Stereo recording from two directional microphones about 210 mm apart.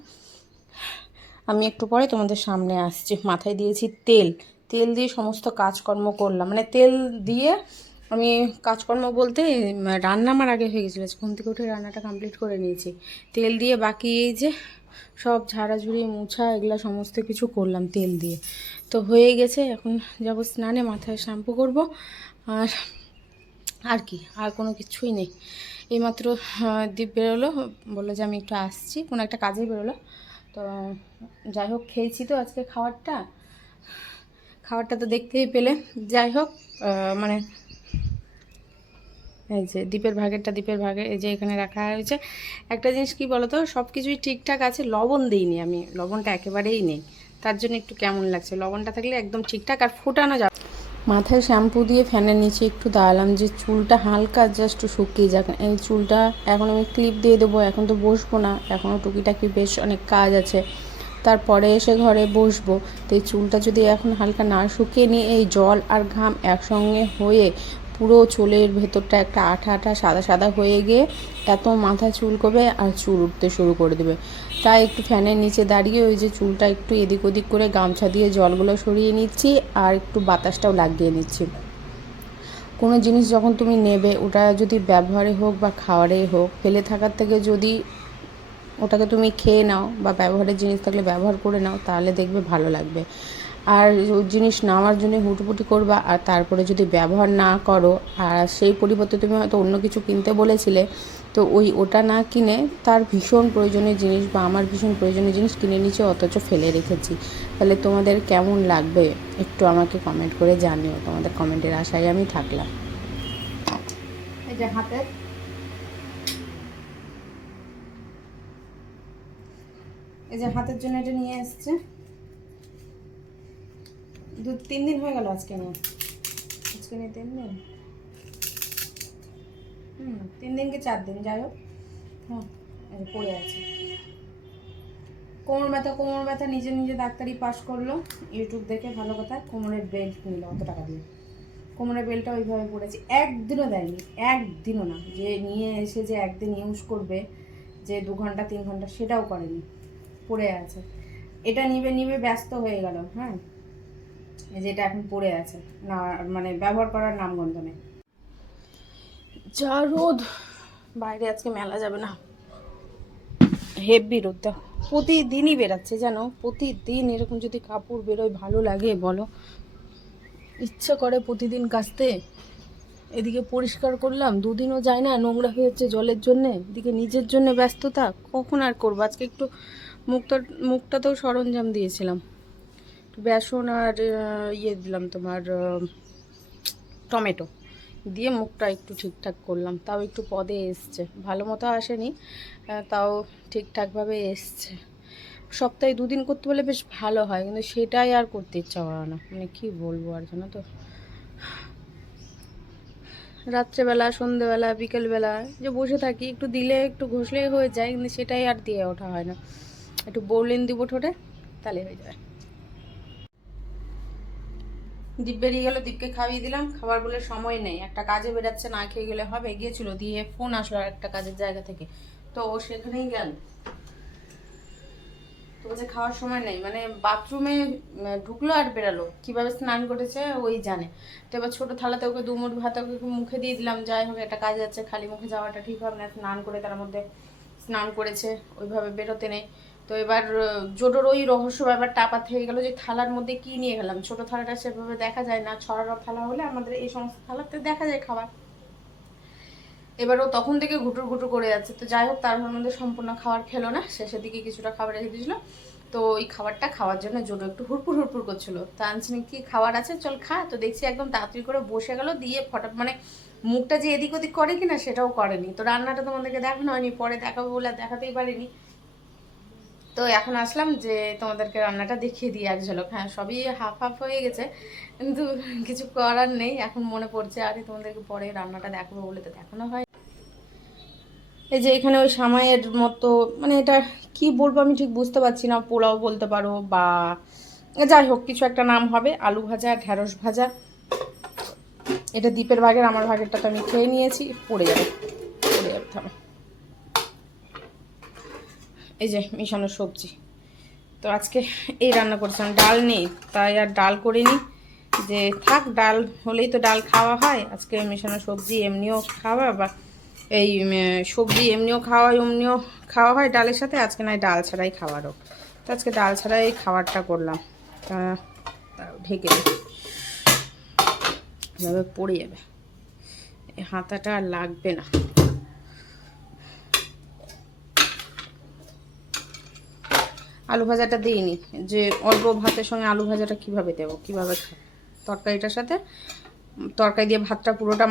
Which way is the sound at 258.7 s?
5° right (ahead or behind).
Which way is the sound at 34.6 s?
10° left (ahead or behind).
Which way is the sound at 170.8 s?
15° right (ahead or behind).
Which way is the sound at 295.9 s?
20° right (ahead or behind).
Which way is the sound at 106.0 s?
25° right (ahead or behind).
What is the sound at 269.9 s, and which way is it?
A woman's voice, 5° right (ahead or behind).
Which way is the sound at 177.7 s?
5° left (ahead or behind).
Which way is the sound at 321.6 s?
10° right (ahead or behind).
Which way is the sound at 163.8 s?
5° right (ahead or behind).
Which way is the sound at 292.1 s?
15° right (ahead or behind).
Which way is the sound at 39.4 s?
10° left (ahead or behind).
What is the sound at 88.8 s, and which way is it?
A woman's voice, 25° right (ahead or behind).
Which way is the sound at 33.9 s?
15° left (ahead or behind).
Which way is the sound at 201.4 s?
10° right (ahead or behind).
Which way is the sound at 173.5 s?
15° right (ahead or behind).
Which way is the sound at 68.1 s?
25° right (ahead or behind).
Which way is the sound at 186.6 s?
Centre (ahead or behind).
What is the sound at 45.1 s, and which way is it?
A woman's voice, 5° left (ahead or behind).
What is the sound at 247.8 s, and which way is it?
A woman's voice, 5° right (ahead or behind).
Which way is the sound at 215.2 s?
10° right (ahead or behind).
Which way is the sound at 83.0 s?
20° right (ahead or behind).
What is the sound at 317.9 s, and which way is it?
Cutlery, 10° right (ahead or behind).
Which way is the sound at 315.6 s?
10° right (ahead or behind).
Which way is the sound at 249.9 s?
5° right (ahead or behind).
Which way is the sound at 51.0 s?
25° right (ahead or behind).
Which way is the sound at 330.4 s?
15° right (ahead or behind).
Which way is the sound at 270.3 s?
5° right (ahead or behind).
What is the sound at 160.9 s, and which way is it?
Speech, centre (ahead or behind).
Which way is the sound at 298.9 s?
5° right (ahead or behind).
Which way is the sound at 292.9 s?
15° right (ahead or behind).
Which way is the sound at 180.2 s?
5° right (ahead or behind).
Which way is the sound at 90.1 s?
25° right (ahead or behind).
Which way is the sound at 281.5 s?
10° right (ahead or behind).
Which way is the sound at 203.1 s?
5° right (ahead or behind).